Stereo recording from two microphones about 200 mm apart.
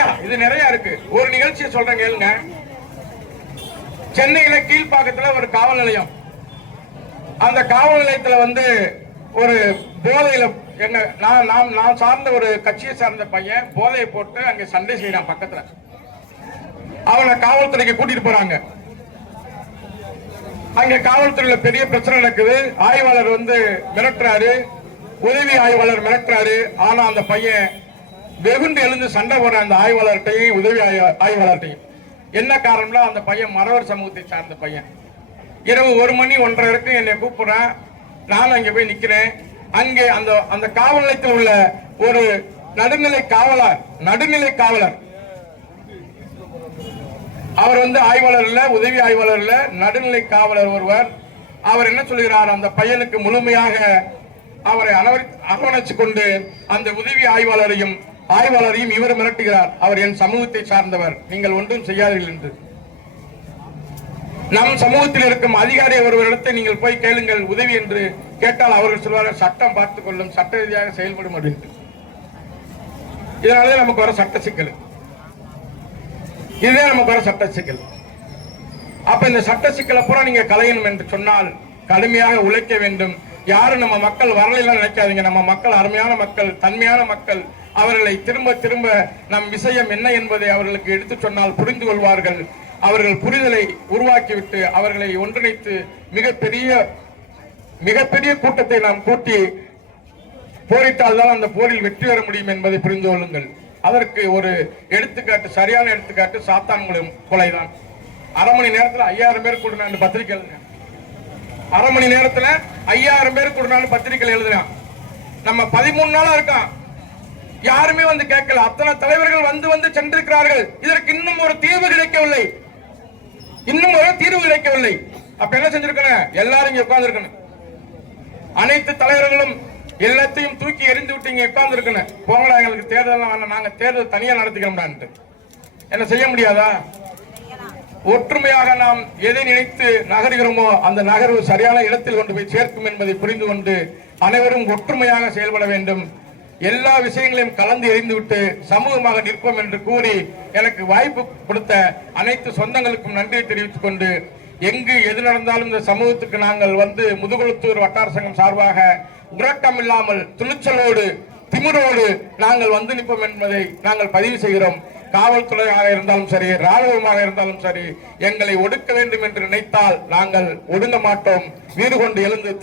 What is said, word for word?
இது நிறைய இருக்கு. ஒரு நிகழ்ச்சியை சொல்றேன் கேளுங்க. சென்னையில கீழ்ப்பாக்கத்துல ஒரு காவல் நிலையம். அந்த காவல் நிலையத்துல வந்து ஒரு போதையில எங்க நான் நான் நான் சார்ந்த ஒரு கட்சியை சார்ந்த பையன் போதையை போட்டு அங்க சண்டை செய்யறான் பக்கத்துல. அவனை காவல்துறைக்கு கூட்டிட்டு போறாங்க. அங்க காவல்துறையில பெரிய பிரச்சனை நடக்குது. ஆய்வாளர் வந்து மிரட்டுறாரு, உதவி ஆய்வாளர் மிரட்டுறாரு. ஆனா அந்த பையன் வெகுண்டு எழுந்து சண்டை போற அந்த ஆய்வாளர்கிட்டையும் உதவி ஆய்வாளர்கிட்டையும். என்ன காரணம்னா அந்த பையன் மறவர் சமூகத்தை சார்ந்த பையன். இரவு ஒரு மணி ஒன்றரை வரைக்கும் என்னை கூப்பிடுறான். நானும் அங்கே போய் நிக்கிறேன். அங்கே அந்த அந்த காவல் நிலையத்தில் உள்ள ஒரு நடுநிலை காவலர் நடுநிலை காவலர் அவர் வந்து ஆய்வாளர் இல்ல, உதவி ஆய்வாளர் இல்ல, நடுநிலை காவலர் ஒருவர். அவர் என்ன சொல்கிறார், அந்த பையனுக்கு முழுமையாக அவரை அரவணைச்சு கொண்டு அந்த உதவி ஆய்வாளரையும் ஆய்வாளரையும் இவர் மிரட்டுகிறார். அவர் என் சமூகத்தை சார்ந்தவர், நீங்கள் ஒன்றும் செய்யாதீர்கள் என்று. நம் சமூகத்தில் இருக்கும் அதிகாரி ஒருவரிடத்தை நீங்கள் போய் கேளுங்கள் உதவி என்று கேட்டால் அவர்கள் சொல்வார்கள் சட்டம் பார்த்துக் கொள்ளும், சட்ட ரீதியாக செயல்படும் அப்படின்னு. இதனாலே நமக்கு வர சட்ட சிக்கல், இதுவே நமக்கு வர சட்ட சிக்கல். அப்ப இந்த சட்ட சிக்கலை பூரா நீங்க களையணும் என்று சொன்னால் கடுமையாக உழைக்க வேண்டும். யாரும் நம்ம மக்கள் வரலாம் நினைக்காதீங்க. நம்ம மக்கள் அருமையான மக்கள், தன்மையான மக்கள். அவர்களை திரும்ப திரும்ப நம் விஷயம் என்ன என்பதை அவர்களுக்கு எடுத்து சொன்னால் புரிந்து கொள்வார்கள். அவர்கள் புரிதலை உருவாக்கிவிட்டு அவர்களை ஒன்றிணைத்து மிகப்பெரிய மிகப்பெரிய கூட்டத்தை நாம் கூட்டி போரிட்டால் தான் அந்த போரில் வெற்றி பெற முடியும் என்பதை புரிந்து கொள்ளுங்கள். அதற்கு ஒரு எடுத்துக்காட்டு, சரியான எடுத்துக்காட்டு சாத்தான்குளம் கொலைதான். அரை மணி நேரத்தில் ஐயாயிரம் பேர் கூடுனான்னு பத்திரிகை எழுதுறேன். அரை மணி நேரத்துல ஐயாயிரம் பேர் கூடுனான்னு பத்திரிகை எழுதுறான். நம்ம பதிமூணு நாளா இருக்கான், யாருமே வந்து கேட்கல. அத்தனை தலைவர்கள் வந்து வந்து சென்றிருக்கிறார்கள். இதற்கு இன்னும் ஒரு தீர்வு கிடைக்கவில்லை, இன்னும் ஒரு தீர்வு கிடைக்கவில்லை. அப்ப என்ன செஞ்சிருக்கணும், எல்லாரும் இங்க உட்கார்ந்து இருக்கணும். அனைத்து தலைவர்களும் எல்லாத்தையும் தூக்கி எரிந்து விட்டு இங்க உட்கார்ந்து இருக்கணும். போங்களா, எங்களுக்கு தேர்தல் நாங்க தேர்தல் தனியா நடத்திக்கிறோம்டான்ட்டு என்ன செய்ய முடியாதா? ஒற்றுமையாக நாம் எதை நினைத்து நகர்கிறோமோ அந்த நகர்வு சரியான இடத்தில் கொண்டு போய் சேர்க்கும் என்பதை புரிந்து கொண்டு அனைவரும் ஒற்றுமையாக செயல்பட வேண்டும். எல்லா விஷயங்களையும் கலந்து எறிந்துவிட்டு சமூகமாக நிற்போம் என்று கூறி எனக்கு வாய்ப்பு கொடுத்த அனைத்து சொந்தங்களுக்கும் நன்றியை தெரிவித்துக் கொண்டு, எங்கு எது நடந்தாலும் இந்த சமூகத்துக்கு நாங்கள் வந்து முதுகுளத்தூர் வட்டார சங்கம் சார்பாக உறக்கம் இல்லாமல் துணிச்சலோடு திமிரோடு நாங்கள் வந்து நிற்போம் என்பதை நாங்கள் பதிவு செய்கிறோம். காவல்துறையாக இருந்தாலும் சரி, ராணுவமாக இருந்தாலும் சரி, எங்களை ஒடுக்க வேண்டும் என்று நினைத்தால் நாங்கள் ஒடுங்க மாட்டோம். வீறு கொண்டு எழுந்து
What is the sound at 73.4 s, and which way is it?
A man's voice, 55° right (ahead or behind).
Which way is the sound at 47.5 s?
55° right (ahead or behind).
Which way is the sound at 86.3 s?
55° right (ahead or behind).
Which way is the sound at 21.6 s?
55° right (ahead or behind).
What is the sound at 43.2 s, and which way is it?
A man's voice, 55° right (ahead or behind).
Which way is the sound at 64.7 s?
55° right (ahead or behind).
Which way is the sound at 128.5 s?
55° right (ahead or behind).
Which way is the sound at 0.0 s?
55° right (ahead or behind).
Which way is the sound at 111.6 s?
55° right (ahead or behind).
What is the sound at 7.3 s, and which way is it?
A man's voice, 55° right (ahead or behind).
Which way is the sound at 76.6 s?
55° right (ahead or behind).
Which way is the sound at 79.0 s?
55° right (ahead or behind).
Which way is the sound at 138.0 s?
55° right (ahead or behind).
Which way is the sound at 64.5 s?
55° right (ahead or behind).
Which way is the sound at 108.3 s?
55° right (ahead or behind).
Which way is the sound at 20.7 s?
55° right (ahead or behind).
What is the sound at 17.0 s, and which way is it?
A man's voice, 55° right (ahead or behind).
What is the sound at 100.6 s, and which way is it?
A man's voice, 55° right (ahead or behind).